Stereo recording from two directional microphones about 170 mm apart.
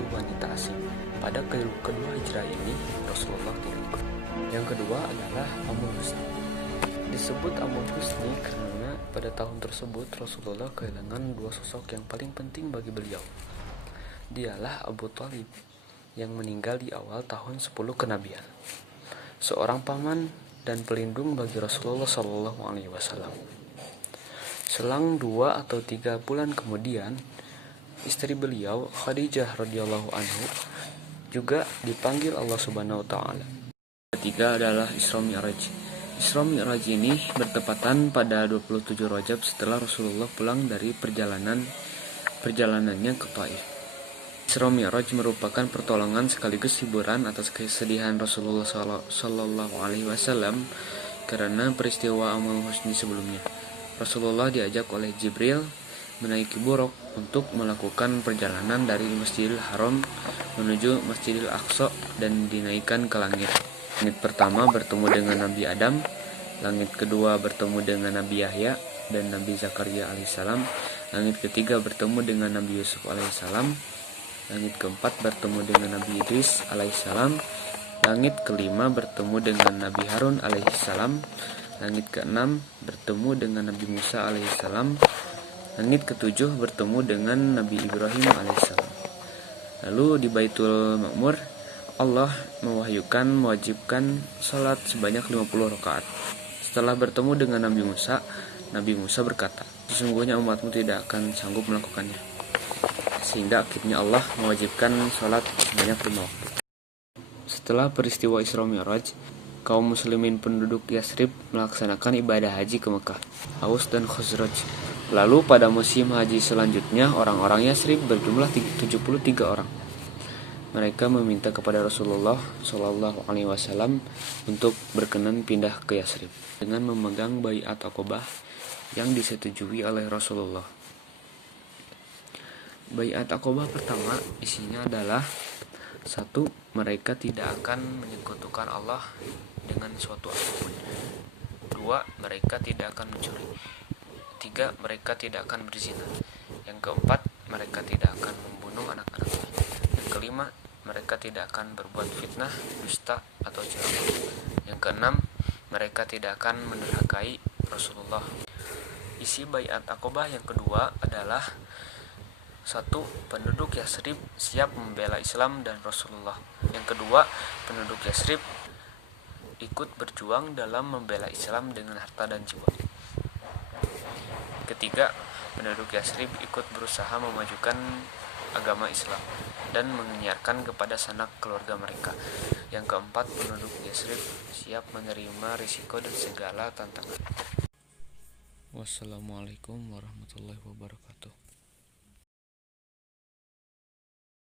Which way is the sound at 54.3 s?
Centre (ahead or behind).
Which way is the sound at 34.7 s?
10° left (ahead or behind).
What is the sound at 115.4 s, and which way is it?
Speech, 35° left (ahead or behind).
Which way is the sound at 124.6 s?
15° left (ahead or behind).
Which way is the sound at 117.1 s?
25° left (ahead or behind).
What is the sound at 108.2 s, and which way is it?
Speech, 15° left (ahead or behind).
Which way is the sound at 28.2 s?
5° left (ahead or behind).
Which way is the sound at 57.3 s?
5° left (ahead or behind).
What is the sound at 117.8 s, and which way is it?
Speech, 10° left (ahead or behind).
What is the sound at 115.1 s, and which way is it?
Speech, 15° left (ahead or behind).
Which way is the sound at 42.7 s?
15° left (ahead or behind).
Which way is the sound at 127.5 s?
5° left (ahead or behind).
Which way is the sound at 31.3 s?
5° left (ahead or behind).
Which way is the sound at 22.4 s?
5° left (ahead or behind).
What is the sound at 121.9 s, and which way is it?
Speech, 40° left (ahead or behind).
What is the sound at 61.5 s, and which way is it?
Speech, 10° left (ahead or behind).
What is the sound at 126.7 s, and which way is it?
Speech, 30° left (ahead or behind).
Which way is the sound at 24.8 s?
10° left (ahead or behind).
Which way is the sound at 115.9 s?
10° left (ahead or behind).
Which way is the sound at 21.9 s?
25° left (ahead or behind).